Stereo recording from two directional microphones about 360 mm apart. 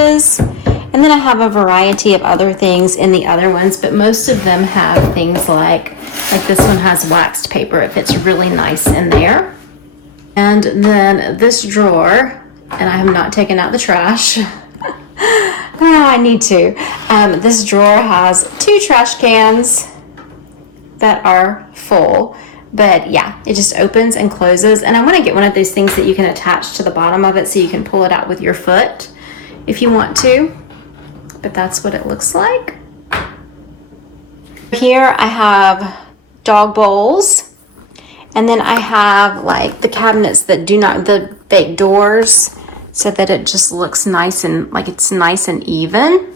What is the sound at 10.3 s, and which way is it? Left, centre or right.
Speech, left.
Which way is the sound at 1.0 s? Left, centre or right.
Centre.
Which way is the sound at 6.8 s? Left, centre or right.
Left.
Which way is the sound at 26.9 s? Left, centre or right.
Left.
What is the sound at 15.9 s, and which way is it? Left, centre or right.
Speech, left.